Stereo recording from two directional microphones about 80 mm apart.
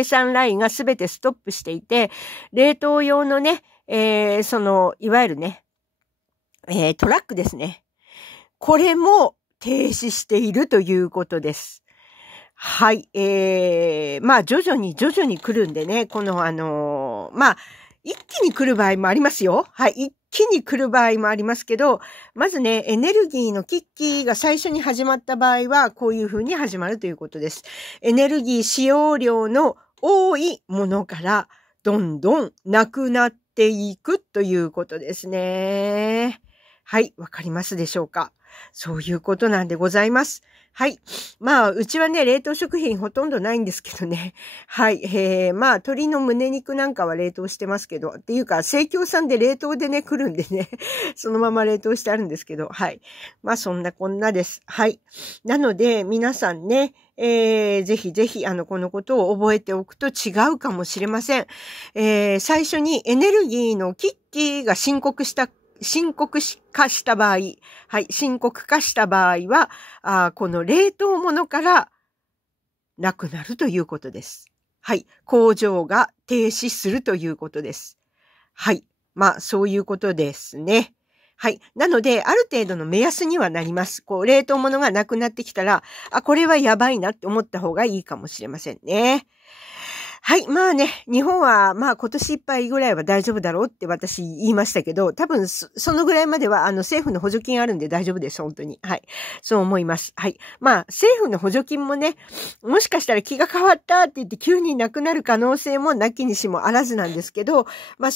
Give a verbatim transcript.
産ラインがすべてストップしていて、冷凍用のね、えー、その、いわゆるね、えー、トラックですね。これも停止しているということです。はい。えー、まあ、徐々に徐々に来るんでね、このあのー、まあ、一気に来る場合もありますよ。はい。一気に来る場合もありますけど、まずね、エネルギーの危機が最初に始まった場合は、こういう風に始まるということです。エネルギー使用量の多いものから、どんどんなくなっていくということですね。はい。わかりますでしょうか？そういうことなんでございます。はい。まあ、うちはね、冷凍食品ほとんどないんですけどね。はい。えー、まあ、鶏の胸肉なんかは冷凍してますけど、っていうか、生協さんで冷凍でね、来るんでね、そのまま冷凍してあるんですけど、はい。まあ、そんなこんなです。はい。なので、皆さんね、えー、ぜひぜひ、あの、このことを覚えておくと違うかもしれません。えー、最初にエネルギーの危機が深刻した深刻化した場合、はい、深刻化した場合は、あこの冷凍物からなくなるということです。はい、工場が停止するということです。はい、まあそういうことですね。はい。なので、ある程度の目安にはなります。こう、冷凍物がなくなってきたら、あ、これはやばいなって思った方がいいかもしれませんね。はい。まあね、日本は、まあ今年いっぱいぐらいは大丈夫だろうって私言いましたけど、多分そ、そのぐらいまでは、あの政府の補助金あるんで大丈夫です、本当に。はい。そう思います。はい。まあ政府の補助金もね、もしかしたら気が変わったって言って急になくなる可能性もなきにしもあらずなんですけど、まあ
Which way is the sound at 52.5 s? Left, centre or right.
Centre.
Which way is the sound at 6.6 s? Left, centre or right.
Left.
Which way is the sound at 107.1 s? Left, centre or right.
Left.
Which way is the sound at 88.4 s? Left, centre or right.
Centre.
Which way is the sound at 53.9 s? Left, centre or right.
Centre.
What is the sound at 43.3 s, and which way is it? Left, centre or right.
Speech, left.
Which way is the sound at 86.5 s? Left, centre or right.
Centre.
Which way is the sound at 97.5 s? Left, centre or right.
Centre.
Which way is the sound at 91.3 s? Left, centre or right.
Left.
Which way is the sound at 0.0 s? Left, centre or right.
Left.